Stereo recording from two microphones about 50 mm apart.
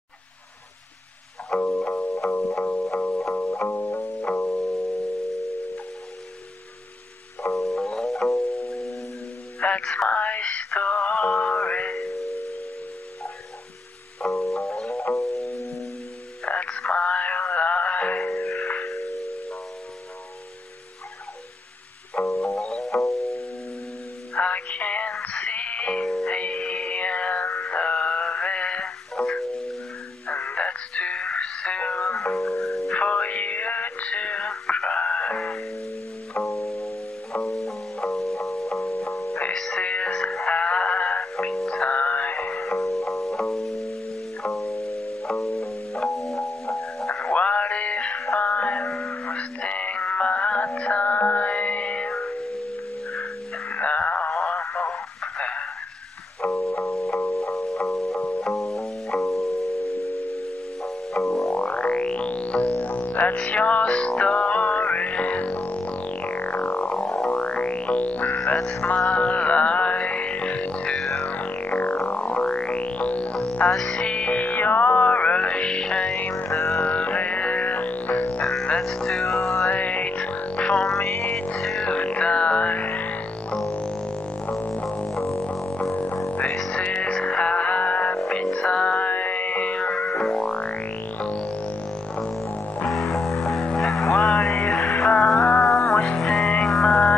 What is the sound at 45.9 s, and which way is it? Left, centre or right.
Music, centre.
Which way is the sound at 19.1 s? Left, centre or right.
Centre.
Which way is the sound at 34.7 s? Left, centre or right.
Left.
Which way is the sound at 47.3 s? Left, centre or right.
Left.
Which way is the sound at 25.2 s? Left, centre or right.
Left.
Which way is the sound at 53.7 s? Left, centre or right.
Left.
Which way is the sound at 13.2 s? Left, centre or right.
Left.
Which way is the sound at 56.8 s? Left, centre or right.
Centre.